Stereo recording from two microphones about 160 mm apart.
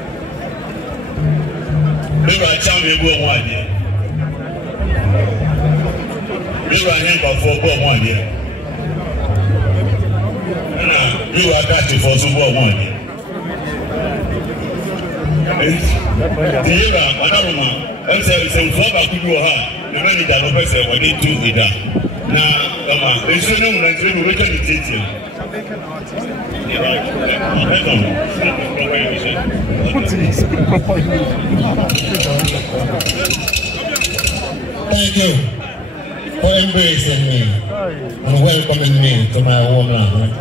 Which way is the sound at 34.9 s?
50° left (ahead or behind).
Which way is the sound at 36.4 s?
50° left (ahead or behind).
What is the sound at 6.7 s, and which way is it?
A man's voice, 45° left (ahead or behind).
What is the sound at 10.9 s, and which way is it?
A man's voice, 45° left (ahead or behind).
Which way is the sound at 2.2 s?
45° left (ahead or behind).